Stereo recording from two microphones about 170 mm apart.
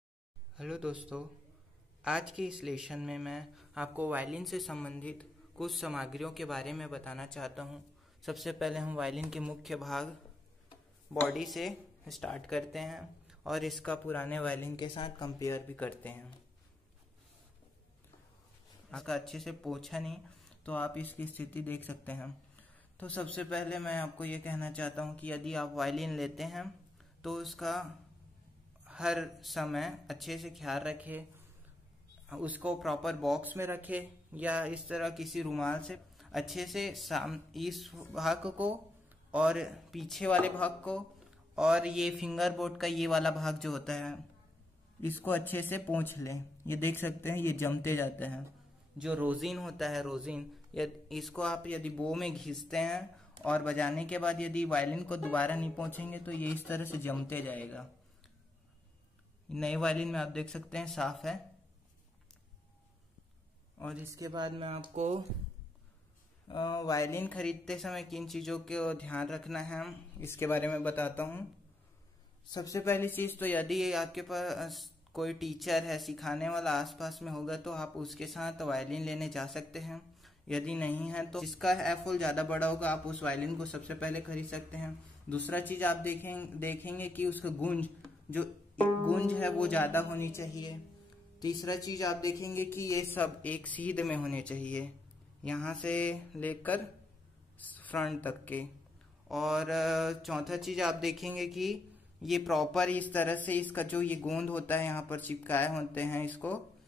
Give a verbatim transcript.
Hello दोस्तों, आज के इस लेसन में मैं आपको वायलिन से संबंधित कुछ सामग्रियों के बारे में बताना चाहता हूं। सबसे पहले हम वायलिन के मुख्य भाग बॉडी से स्टार्ट करते हैं और इसका पुराने वायलिन के साथ कंपेयर भी करते हैं। आका अच्छे से पोंछा नहीं तो आप इसकी स्थिति देख सकते हैं। तो सबसे पहले मैं आपको ये कहना चाहता हूँ कि यदि आप वायलिन लेते हैं तो उसका हर समय अच्छे से ख्याल रखें, उसको प्रॉपर बॉक्स में रखें या इस तरह किसी रुमाल से अच्छे से साम इस भाग को और पीछे वाले भाग को और ये फिंगर बोर्ड का ये वाला भाग जो होता है इसको अच्छे से पोंछ लें। ये देख सकते हैं ये जमते जाते हैं। जो रोजिन होता है, रोजिन यदि इसको आप यदि बो में घिसते हैं और बजाने के बाद यदि वायलिन को दोबारा नहीं पोंछेंगे तो ये इस तरह से जमते जाएगा। नए वायलिन में आप देख सकते हैं साफ है। और इसके बाद मैं आपको वायलिन खरीदते समय किन चीज़ों को ध्यान रखना है इसके बारे में बताता हूँ। सबसे पहली चीज़ तो यदि आपके पास कोई टीचर है, सिखाने वाला आसपास में होगा तो आप उसके साथ वायलिन लेने जा सकते हैं। यदि नहीं है तो जिसका एफ होल ज़्यादा बड़ा होगा आप उस वायलिन को सबसे पहले खरीद सकते हैं। दूसरा चीज़ आप देखें देखेंगे कि उसका गूंज जो गूंज है वो ज़्यादा होनी चाहिए। तीसरा चीज़ आप देखेंगे कि ये सब एक सीध में होने चाहिए, यहाँ से लेकर फ्रंट तक के। और चौथा चीज़ आप देखेंगे कि ये प्रॉपर इस तरह से इसका जो ये गोंद होता है यहाँ पर चिपकाए होते हैं, इसको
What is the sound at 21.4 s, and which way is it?
Speech, 10° left (ahead or behind).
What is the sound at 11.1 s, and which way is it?
Speech, 5° left (ahead or behind).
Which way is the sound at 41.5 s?
5° right (ahead or behind).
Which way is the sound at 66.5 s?
25° left (ahead or behind).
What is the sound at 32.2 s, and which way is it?
Speech, 5° right (ahead or behind).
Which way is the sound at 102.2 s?
Centre (ahead or behind).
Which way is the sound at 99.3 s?
Centre (ahead or behind).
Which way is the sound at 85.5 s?
10° left (ahead or behind).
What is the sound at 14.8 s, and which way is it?
Speech, 30° left (ahead or behind).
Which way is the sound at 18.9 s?
Centre (ahead or behind).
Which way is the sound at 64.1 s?
20° right (ahead or behind).